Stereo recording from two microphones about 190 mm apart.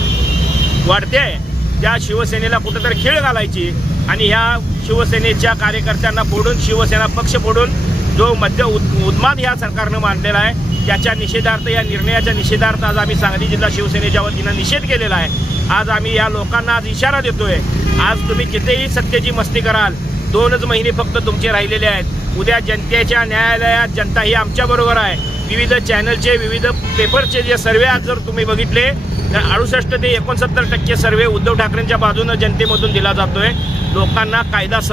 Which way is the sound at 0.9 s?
Centre (ahead or behind).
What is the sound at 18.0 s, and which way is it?
Speech, centre (ahead or behind).